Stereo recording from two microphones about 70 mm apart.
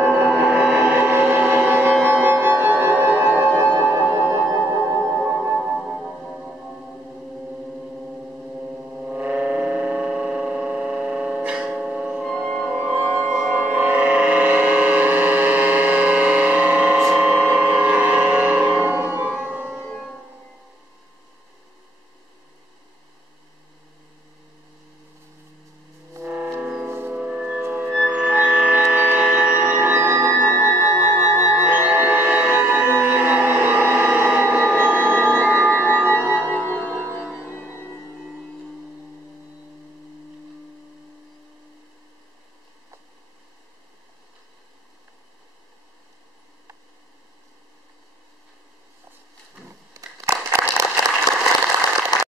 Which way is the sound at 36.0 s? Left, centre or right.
Left.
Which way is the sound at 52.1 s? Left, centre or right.
Left.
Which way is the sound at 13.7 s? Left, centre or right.
Right.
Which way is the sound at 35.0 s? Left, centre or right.
Left.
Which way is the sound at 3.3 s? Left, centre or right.
Left.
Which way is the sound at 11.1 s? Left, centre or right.
Centre.